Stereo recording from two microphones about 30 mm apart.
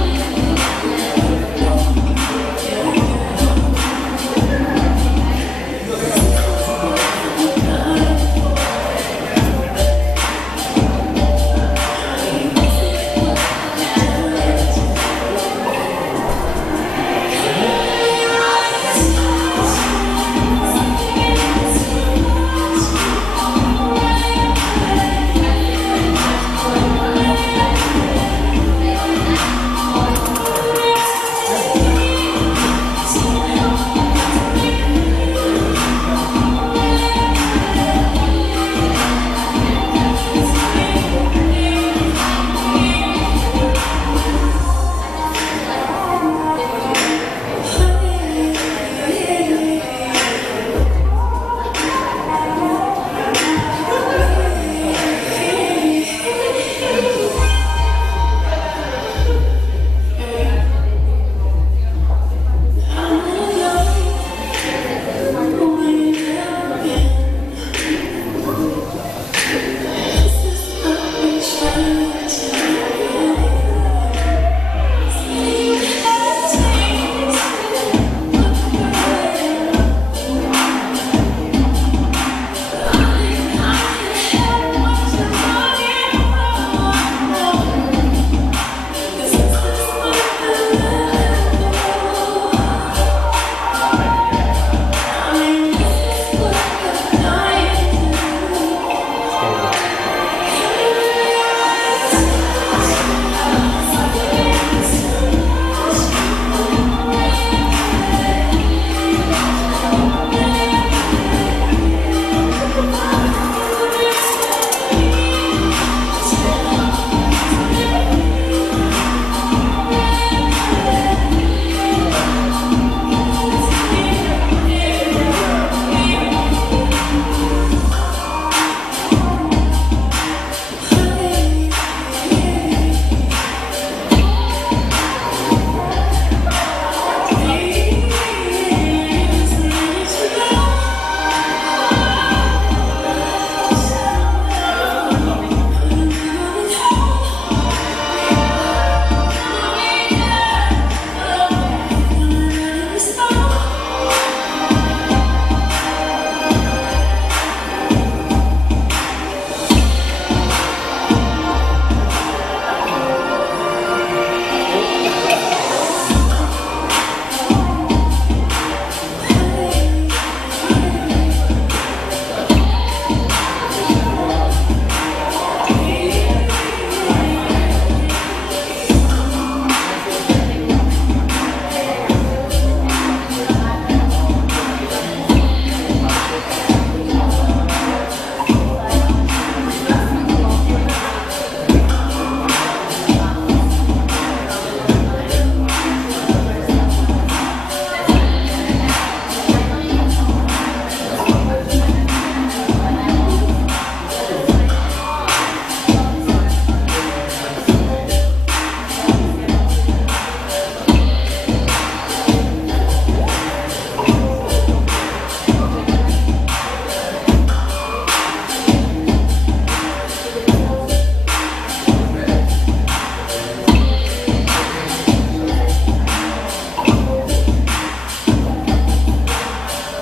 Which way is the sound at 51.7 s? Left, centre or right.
Right.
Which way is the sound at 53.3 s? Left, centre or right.
Right.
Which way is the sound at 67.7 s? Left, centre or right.
Right.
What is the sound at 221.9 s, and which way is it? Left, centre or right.
Music, right.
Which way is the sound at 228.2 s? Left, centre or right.
Right.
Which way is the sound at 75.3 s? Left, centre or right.
Right.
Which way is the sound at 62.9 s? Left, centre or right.
Right.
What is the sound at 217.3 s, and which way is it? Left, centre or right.
Music, right.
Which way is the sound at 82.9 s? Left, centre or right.
Right.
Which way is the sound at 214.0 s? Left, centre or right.
Right.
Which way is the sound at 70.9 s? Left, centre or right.
Right.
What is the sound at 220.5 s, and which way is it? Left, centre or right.
Music, right.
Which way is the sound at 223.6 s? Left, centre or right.
Right.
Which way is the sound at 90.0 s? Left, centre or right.
Right.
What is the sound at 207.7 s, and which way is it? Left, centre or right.
Music, right.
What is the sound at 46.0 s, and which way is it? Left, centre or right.
Music, right.